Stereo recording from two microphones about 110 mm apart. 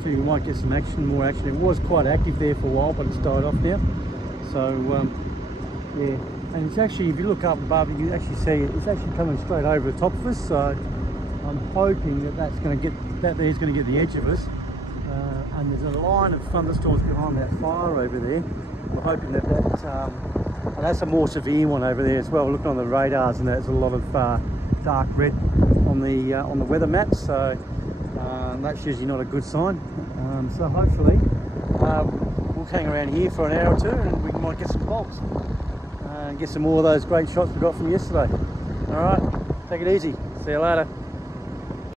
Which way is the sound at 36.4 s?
30° right (ahead or behind).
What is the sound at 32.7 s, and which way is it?
Speech, 30° right (ahead or behind).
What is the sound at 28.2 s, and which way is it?
Speech, 20° right (ahead or behind).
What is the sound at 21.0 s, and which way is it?
Speech, 25° right (ahead or behind).